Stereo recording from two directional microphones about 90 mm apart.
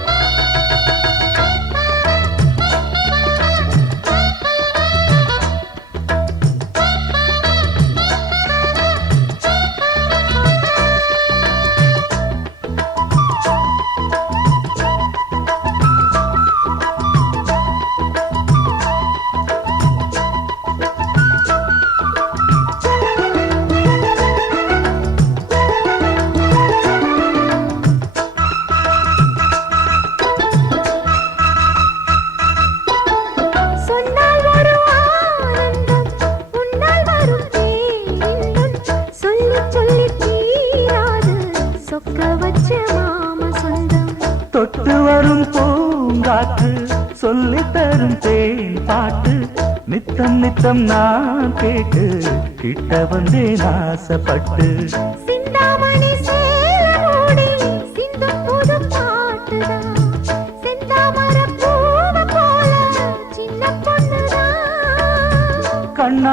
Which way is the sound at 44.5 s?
30° right (ahead or behind).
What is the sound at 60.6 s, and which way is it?
Music of bollywood, 35° right (ahead or behind).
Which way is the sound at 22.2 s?
45° right (ahead or behind).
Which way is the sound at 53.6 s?
35° right (ahead or behind).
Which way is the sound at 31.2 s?
35° right (ahead or behind).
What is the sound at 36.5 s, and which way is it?
Music, 30° right (ahead or behind).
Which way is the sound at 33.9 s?
30° right (ahead or behind).